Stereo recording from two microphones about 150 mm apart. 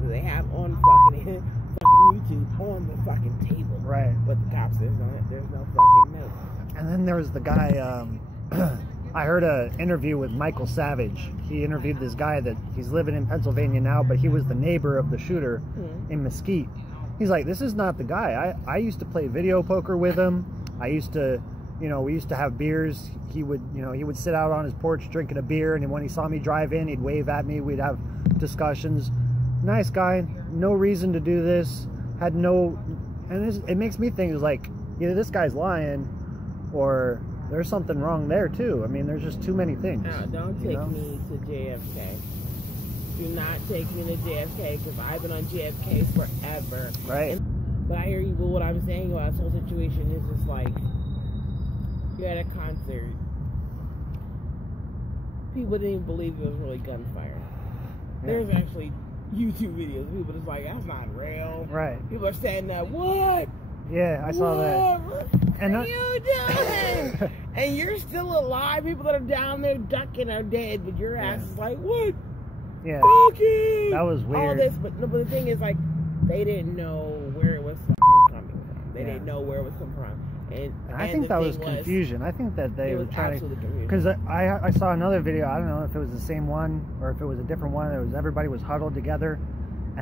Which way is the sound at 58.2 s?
50° left (ahead or behind).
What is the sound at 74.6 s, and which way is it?
Speech, 50° left (ahead or behind).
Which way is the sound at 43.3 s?
50° left (ahead or behind).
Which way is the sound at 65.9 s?
50° left (ahead or behind).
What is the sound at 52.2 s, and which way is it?
Speech, 55° left (ahead or behind).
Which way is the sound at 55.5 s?
50° left (ahead or behind).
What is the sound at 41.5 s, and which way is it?
Speech, 50° left (ahead or behind).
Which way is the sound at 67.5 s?
50° left (ahead or behind).